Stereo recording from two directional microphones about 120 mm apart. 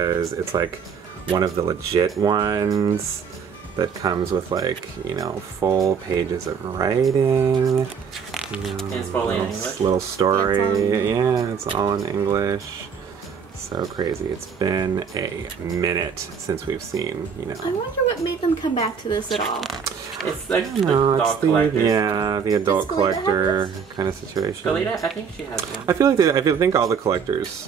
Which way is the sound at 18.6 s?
40° left (ahead or behind).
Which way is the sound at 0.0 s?
35° right (ahead or behind).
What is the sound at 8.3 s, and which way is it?
Speech, centre (ahead or behind).